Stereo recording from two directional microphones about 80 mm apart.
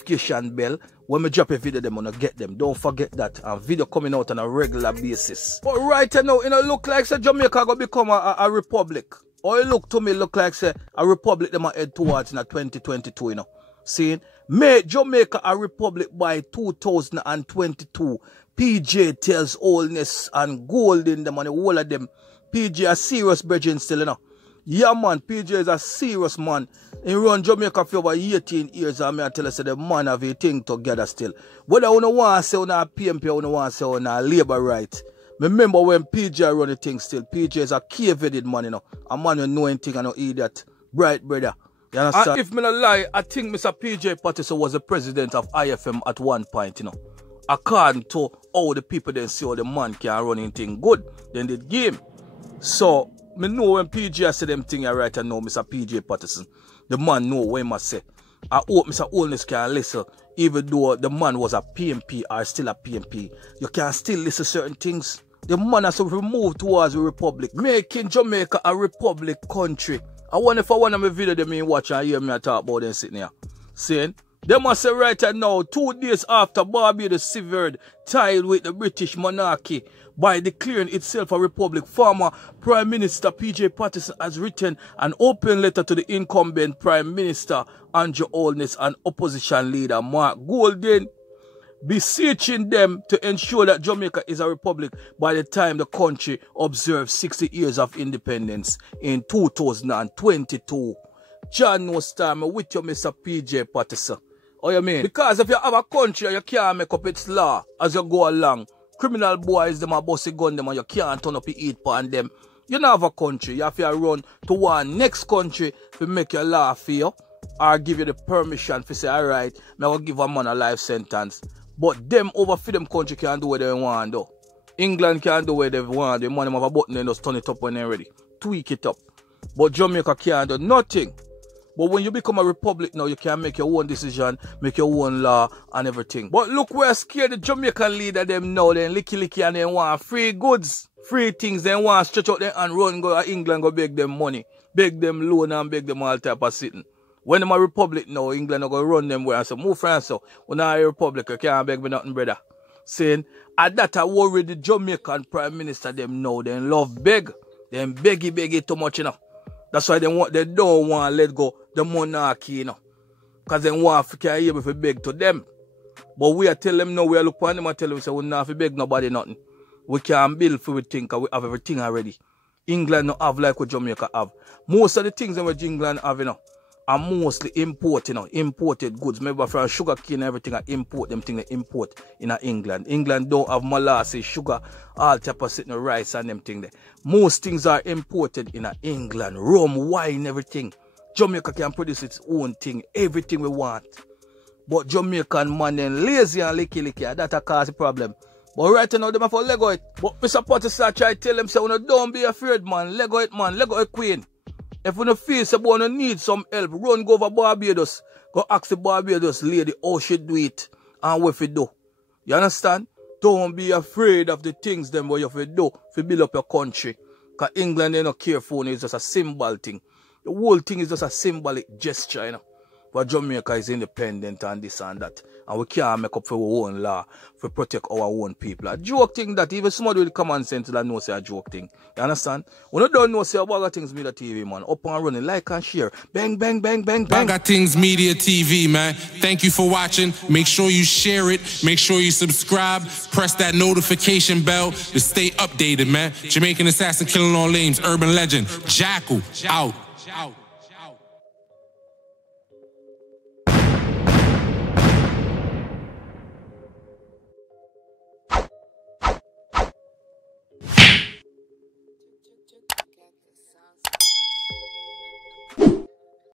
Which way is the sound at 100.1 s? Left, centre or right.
Left.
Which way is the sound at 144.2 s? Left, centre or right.
Centre.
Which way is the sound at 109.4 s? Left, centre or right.
Left.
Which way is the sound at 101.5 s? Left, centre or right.
Left.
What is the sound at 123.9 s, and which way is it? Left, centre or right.
Speech, left.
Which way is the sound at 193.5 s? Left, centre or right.
Left.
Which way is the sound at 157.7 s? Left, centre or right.
Centre.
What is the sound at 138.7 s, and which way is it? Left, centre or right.
Speech, left.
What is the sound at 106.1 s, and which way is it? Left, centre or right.
Speech, left.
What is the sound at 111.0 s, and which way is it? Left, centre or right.
Speech, left.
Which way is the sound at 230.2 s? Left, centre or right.
Left.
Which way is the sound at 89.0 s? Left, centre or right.
Left.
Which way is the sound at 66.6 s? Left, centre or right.
Left.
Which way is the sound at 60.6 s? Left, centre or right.
Left.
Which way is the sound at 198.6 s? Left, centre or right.
Left.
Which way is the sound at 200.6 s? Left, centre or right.
Left.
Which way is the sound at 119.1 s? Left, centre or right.
Left.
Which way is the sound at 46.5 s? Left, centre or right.
Centre.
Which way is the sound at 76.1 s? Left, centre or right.
Left.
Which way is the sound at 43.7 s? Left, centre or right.
Left.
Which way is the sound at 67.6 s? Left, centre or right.
Left.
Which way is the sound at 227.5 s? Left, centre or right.
Left.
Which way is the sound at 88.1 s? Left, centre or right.
Left.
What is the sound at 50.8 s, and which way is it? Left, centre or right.
Speech, left.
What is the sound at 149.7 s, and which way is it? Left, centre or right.
Speech, left.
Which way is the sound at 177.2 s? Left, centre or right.
Left.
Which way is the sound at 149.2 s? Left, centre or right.
Left.